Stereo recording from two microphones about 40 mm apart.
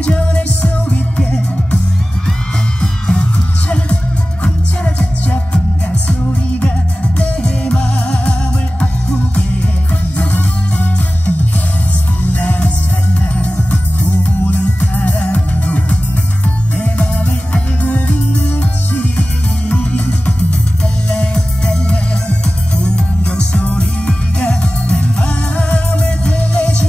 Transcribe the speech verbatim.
전할 수 있게 쿵차라 자자분한 소리가 내 마음을 아프게 해요. 살랑살랑 부는 바람으로 내 마음을 알고 있는지 딸랑딸랑 풍경 소리가 내 마음을 달래주네.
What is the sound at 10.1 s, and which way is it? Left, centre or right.
Music, left.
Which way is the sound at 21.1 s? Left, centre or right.
Centre.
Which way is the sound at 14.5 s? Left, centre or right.
Left.